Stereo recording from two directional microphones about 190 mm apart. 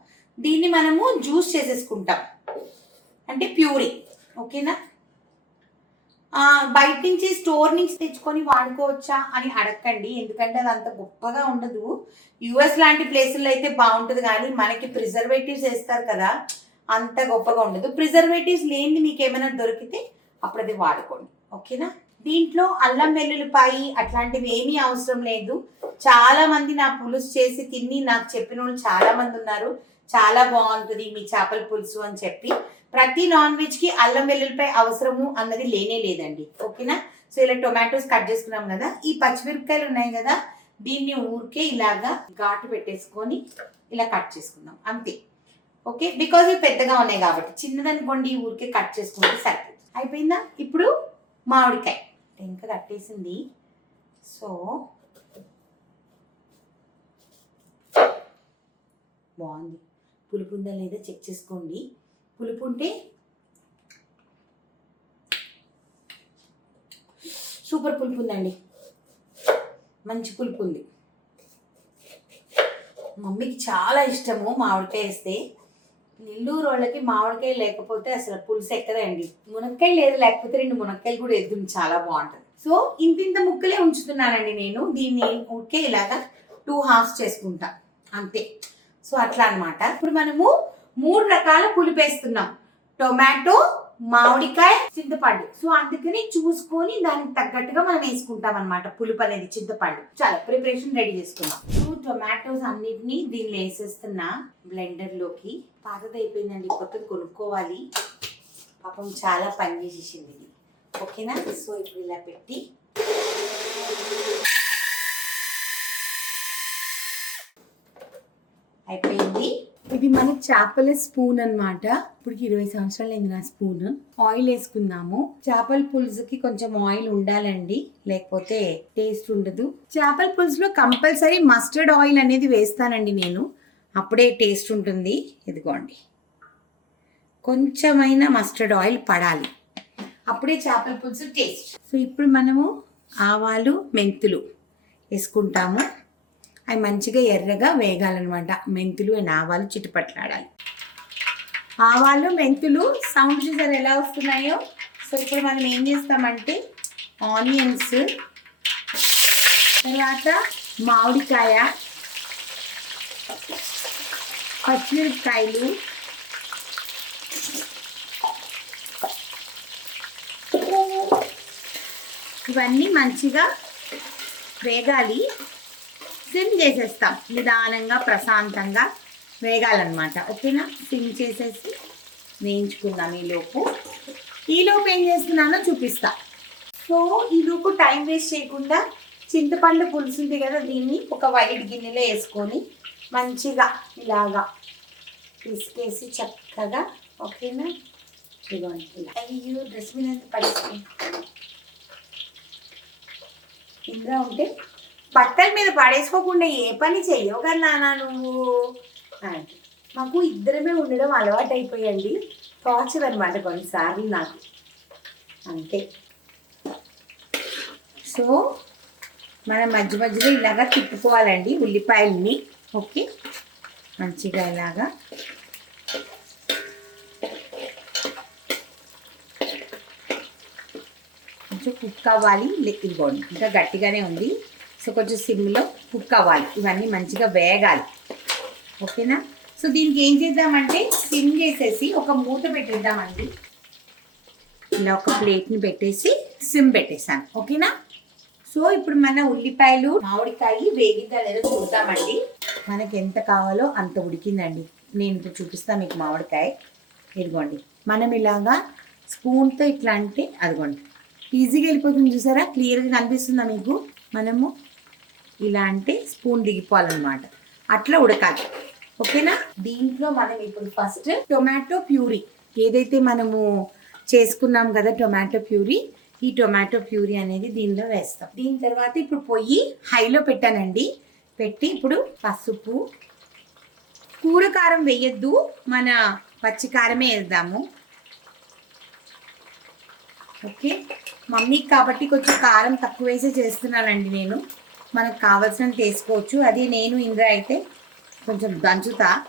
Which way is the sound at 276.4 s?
70° right (ahead or behind).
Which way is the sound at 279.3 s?
70° right (ahead or behind).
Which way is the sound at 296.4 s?
70° right (ahead or behind).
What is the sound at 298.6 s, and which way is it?
A woman's voice, 70° right (ahead or behind).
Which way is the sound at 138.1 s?
60° left (ahead or behind).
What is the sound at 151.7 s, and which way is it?
Speech, 70° left (ahead or behind).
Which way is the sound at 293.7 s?
70° right (ahead or behind).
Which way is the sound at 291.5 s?
70° right (ahead or behind).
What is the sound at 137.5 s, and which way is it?
Speech, 55° left (ahead or behind).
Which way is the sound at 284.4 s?
55° right (ahead or behind).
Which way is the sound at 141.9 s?
60° left (ahead or behind).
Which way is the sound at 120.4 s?
55° left (ahead or behind).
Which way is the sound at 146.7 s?
60° left (ahead or behind).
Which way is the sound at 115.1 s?
Centre (ahead or behind).